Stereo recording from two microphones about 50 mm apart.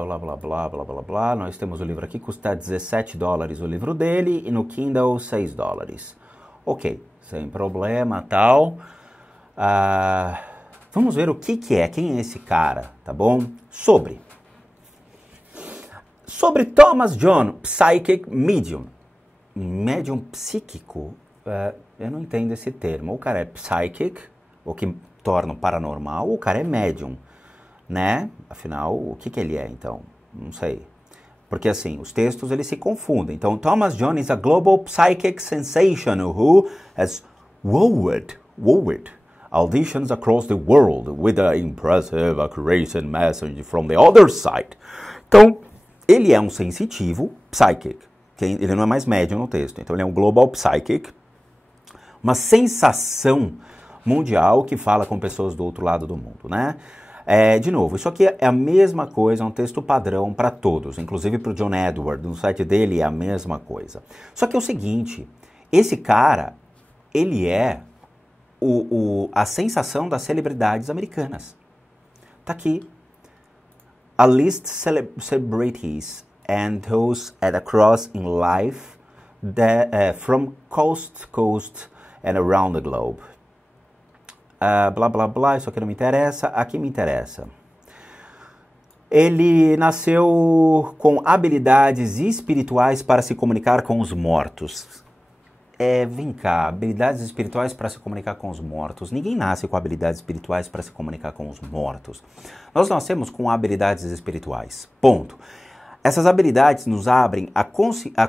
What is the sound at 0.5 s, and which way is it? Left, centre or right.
Speech, centre.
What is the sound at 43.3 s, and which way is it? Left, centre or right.
Speech, centre.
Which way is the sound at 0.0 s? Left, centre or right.
Right.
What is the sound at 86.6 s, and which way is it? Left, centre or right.
Speech, centre.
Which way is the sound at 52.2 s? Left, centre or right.
Centre.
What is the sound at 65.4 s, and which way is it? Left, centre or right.
Speech, centre.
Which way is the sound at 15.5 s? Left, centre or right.
Right.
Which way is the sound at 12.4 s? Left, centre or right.
Right.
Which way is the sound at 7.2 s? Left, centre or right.
Right.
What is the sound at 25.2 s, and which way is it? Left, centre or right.
Speech, centre.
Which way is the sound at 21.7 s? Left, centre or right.
Centre.